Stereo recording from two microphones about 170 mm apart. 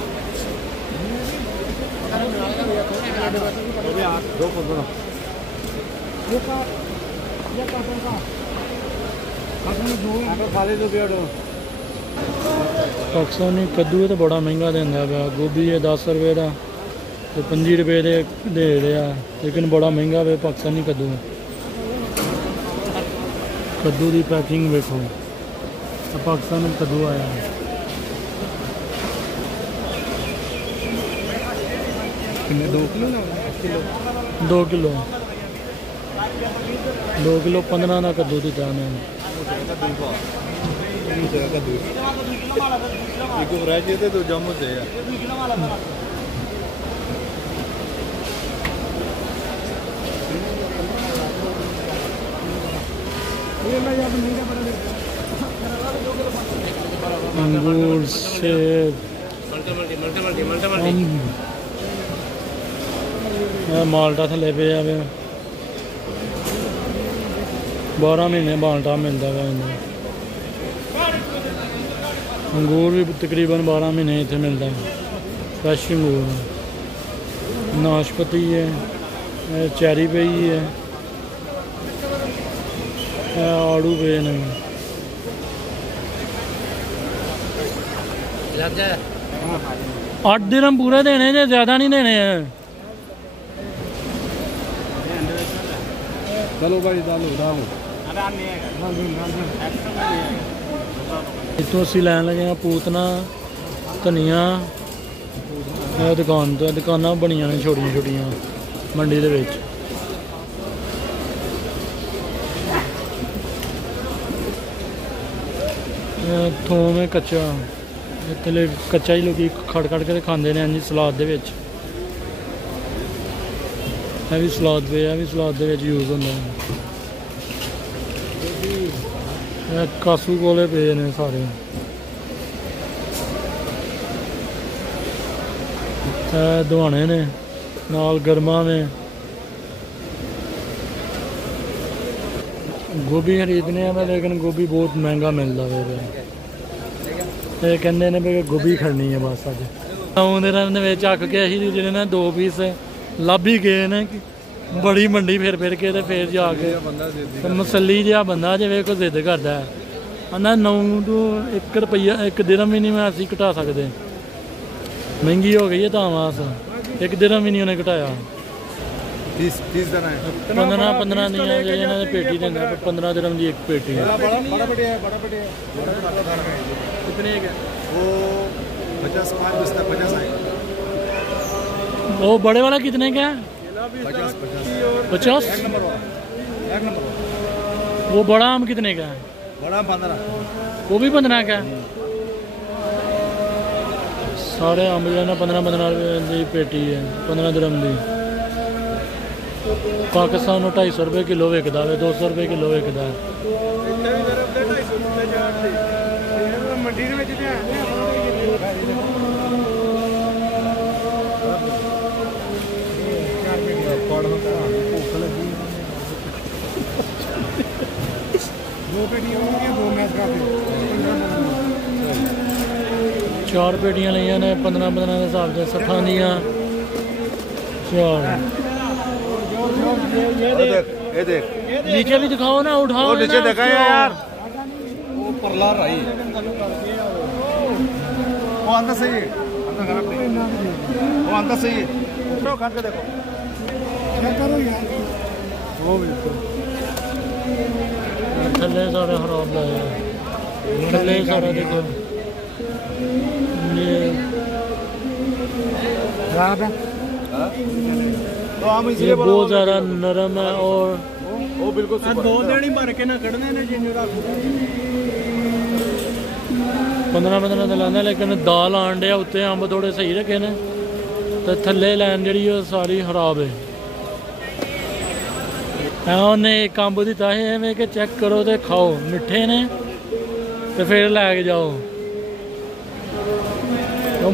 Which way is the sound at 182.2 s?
Centre (ahead or behind).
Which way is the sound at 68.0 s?
Centre (ahead or behind).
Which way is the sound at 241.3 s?
Centre (ahead or behind).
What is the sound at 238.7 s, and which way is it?
Speech, 20° left (ahead or behind).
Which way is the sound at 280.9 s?
5° left (ahead or behind).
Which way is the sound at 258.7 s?
Centre (ahead or behind).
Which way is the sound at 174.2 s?
50° left (ahead or behind).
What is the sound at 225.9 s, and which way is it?
A man's voice, centre (ahead or behind).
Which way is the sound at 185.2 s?
Centre (ahead or behind).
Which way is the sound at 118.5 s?
5° left (ahead or behind).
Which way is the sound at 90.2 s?
Centre (ahead or behind).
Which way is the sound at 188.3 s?
5° left (ahead or behind).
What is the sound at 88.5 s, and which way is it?
Speech, 60° left (ahead or behind).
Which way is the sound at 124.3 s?
Centre (ahead or behind).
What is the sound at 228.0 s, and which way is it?
A man's voice, centre (ahead or behind).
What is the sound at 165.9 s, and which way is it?
A man's voice, 5° right (ahead or behind).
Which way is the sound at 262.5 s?
55° right (ahead or behind).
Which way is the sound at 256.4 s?
30° left (ahead or behind).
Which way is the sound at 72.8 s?
5° left (ahead or behind).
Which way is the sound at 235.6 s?
60° left (ahead or behind).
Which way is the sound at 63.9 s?
Centre (ahead or behind).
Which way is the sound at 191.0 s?
5° left (ahead or behind).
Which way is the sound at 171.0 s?
Centre (ahead or behind).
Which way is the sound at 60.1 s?
80° left.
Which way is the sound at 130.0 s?
10° left (ahead or behind).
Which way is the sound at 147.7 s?
Centre (ahead or behind).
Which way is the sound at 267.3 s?
5° left (ahead or behind).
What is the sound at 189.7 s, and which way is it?
Speech, 75° left (ahead or behind).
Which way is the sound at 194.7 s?
5° right (ahead or behind).